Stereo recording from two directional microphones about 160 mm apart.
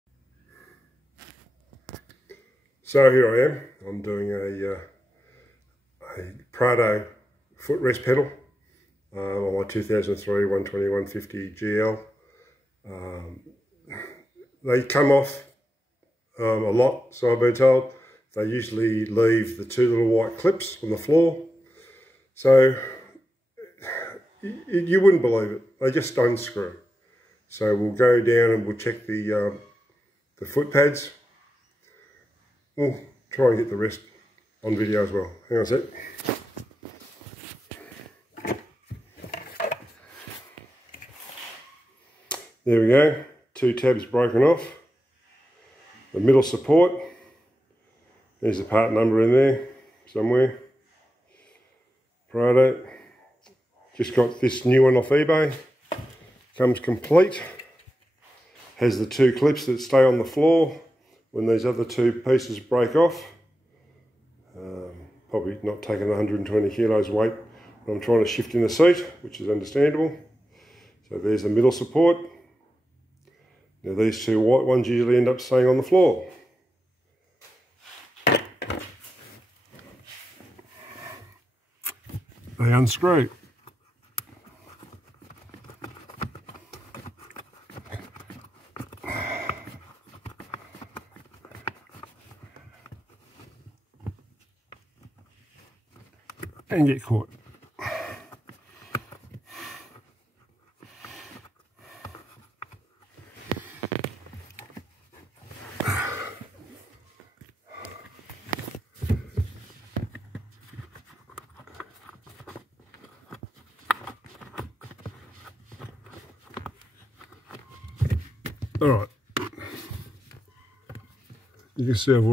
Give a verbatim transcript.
So here I am, I'm doing a, uh, a Prado footrest pedal uh, on my two thousand three one twenty one fifty G L. Um, they come off um, a lot, so I've been told. They usually leave the two little white clips on the floor. So you wouldn't believe it, they just unscrew. So we'll go down and we'll check the, um, the foot pads. We'll try and get the rest on video as well. Hang on a sec. There we go, two tabs broken off. The middle support, there's the part number in there somewhere. Prado. Just got this new one off eBay. Comes complete. Has the two clips that stay on the floor when these other two pieces break off. Um, probably not taking one hundred twenty kilos weight when I'm trying to shift in the seat, which is understandable. So there's the middle support. Now these two white ones usually end up staying on the floor. They unscrew. And get caught. All right. You can see I've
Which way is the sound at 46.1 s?
5° left (ahead or behind).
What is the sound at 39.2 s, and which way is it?
Mechanisms, 70° left (ahead or behind).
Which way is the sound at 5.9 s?
10° left (ahead or behind).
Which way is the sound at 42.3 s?
10° left (ahead or behind).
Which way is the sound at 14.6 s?
15° left (ahead or behind).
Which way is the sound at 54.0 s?
5° left (ahead or behind).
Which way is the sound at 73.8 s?
Centre (ahead or behind).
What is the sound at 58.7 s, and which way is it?
Speech, centre (ahead or behind).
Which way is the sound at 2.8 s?
15° left (ahead or behind).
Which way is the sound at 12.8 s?
20° left (ahead or behind).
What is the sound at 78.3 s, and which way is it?
Wood, 90° left.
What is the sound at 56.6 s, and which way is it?
Speech, 10° left (ahead or behind).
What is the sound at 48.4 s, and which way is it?
Speech, 10° left (ahead or behind).